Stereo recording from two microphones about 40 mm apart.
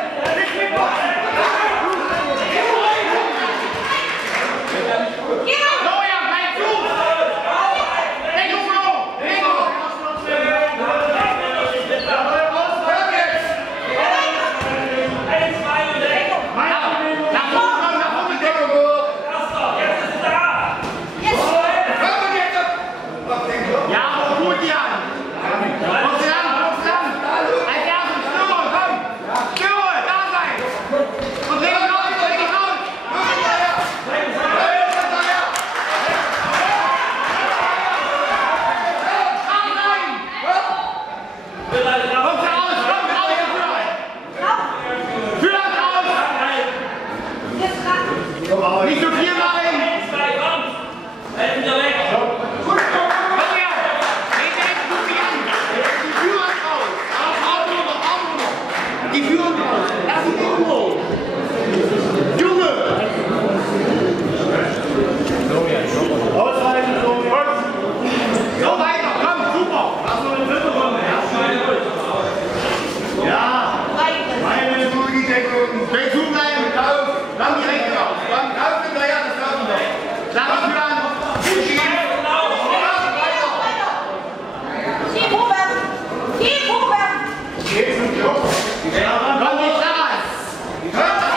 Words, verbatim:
Ja.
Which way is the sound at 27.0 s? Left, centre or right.
Centre.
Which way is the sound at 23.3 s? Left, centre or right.
Centre.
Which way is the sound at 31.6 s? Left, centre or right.
Centre.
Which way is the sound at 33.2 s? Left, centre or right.
Centre.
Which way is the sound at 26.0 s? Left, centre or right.
Right.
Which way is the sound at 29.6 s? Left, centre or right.
Right.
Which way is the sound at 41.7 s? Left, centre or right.
Centre.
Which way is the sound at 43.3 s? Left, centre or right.
Centre.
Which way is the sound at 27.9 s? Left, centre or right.
Right.